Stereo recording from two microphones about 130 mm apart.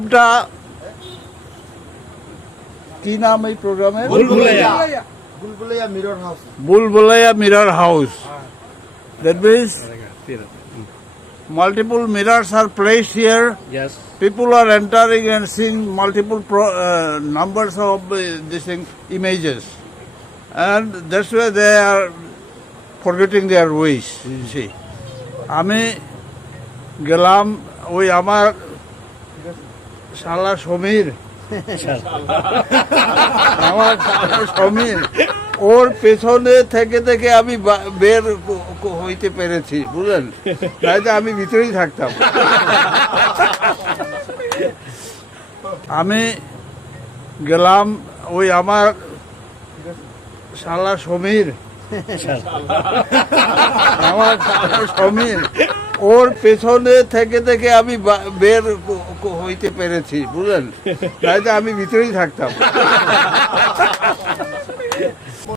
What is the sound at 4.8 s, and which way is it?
A man's voice, 20° left (ahead or behind).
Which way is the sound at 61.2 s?
5° left (ahead or behind).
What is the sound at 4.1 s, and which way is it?
Speech, 40° left (ahead or behind).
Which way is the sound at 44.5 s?
30° left (ahead or behind).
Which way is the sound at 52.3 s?
90° left.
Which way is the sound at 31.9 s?
90° left.